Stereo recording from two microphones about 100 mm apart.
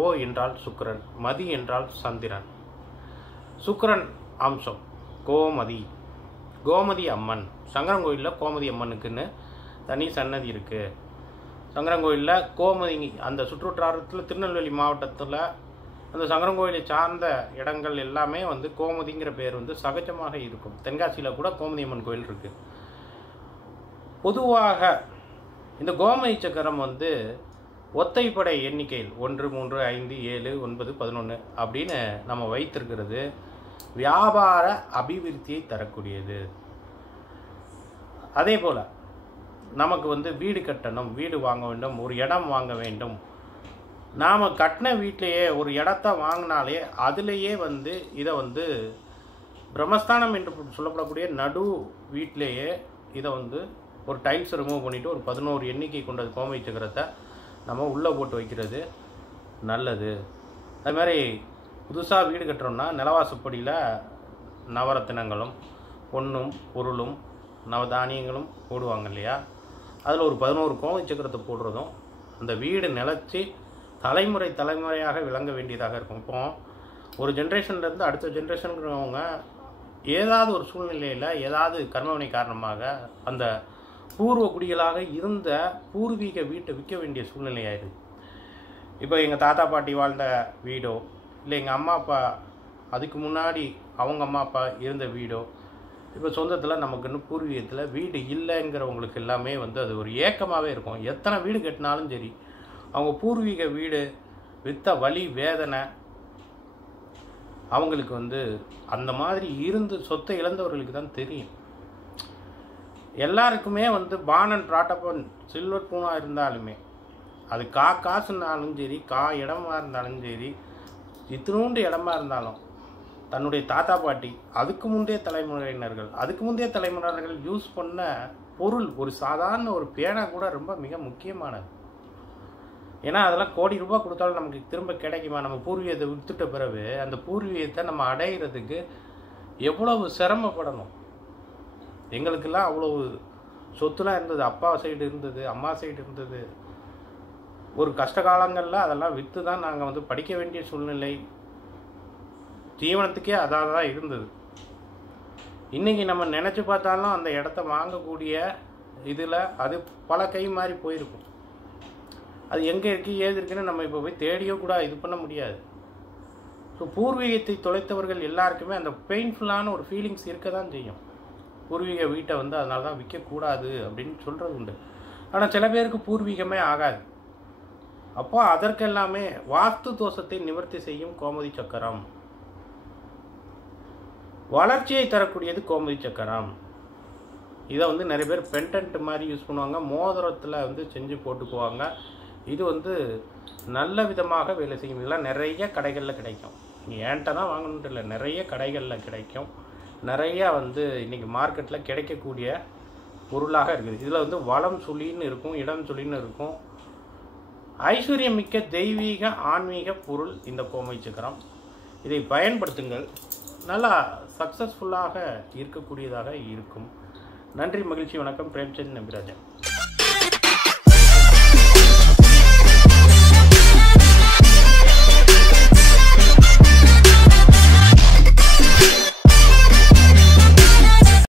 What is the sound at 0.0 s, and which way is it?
A man's voice, 15° left (ahead or behind).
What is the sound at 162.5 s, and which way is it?
Speech, 15° left (ahead or behind).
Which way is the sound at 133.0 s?
15° left (ahead or behind).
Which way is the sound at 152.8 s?
15° left (ahead or behind).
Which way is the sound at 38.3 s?
15° left (ahead or behind).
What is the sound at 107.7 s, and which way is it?
A man's voice, 15° left (ahead or behind).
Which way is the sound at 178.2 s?
15° left (ahead or behind).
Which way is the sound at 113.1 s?
15° left (ahead or behind).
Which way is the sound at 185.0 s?
15° left (ahead or behind).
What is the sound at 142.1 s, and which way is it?
A man's voice, 15° left (ahead or behind).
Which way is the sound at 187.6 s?
15° left (ahead or behind).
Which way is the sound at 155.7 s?
15° left (ahead or behind).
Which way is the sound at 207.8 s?
15° left (ahead or behind).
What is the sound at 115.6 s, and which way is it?
A man's voice, 20° left (ahead or behind).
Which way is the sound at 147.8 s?
15° left (ahead or behind).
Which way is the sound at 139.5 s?
10° left (ahead or behind).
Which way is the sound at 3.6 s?
15° left (ahead or behind).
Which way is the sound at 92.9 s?
20° left (ahead or behind).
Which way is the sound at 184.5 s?
15° left (ahead or behind).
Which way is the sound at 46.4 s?
15° left (ahead or behind).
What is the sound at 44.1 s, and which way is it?
Speech, 15° left (ahead or behind).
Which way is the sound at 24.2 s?
15° left (ahead or behind).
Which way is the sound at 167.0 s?
15° left (ahead or behind).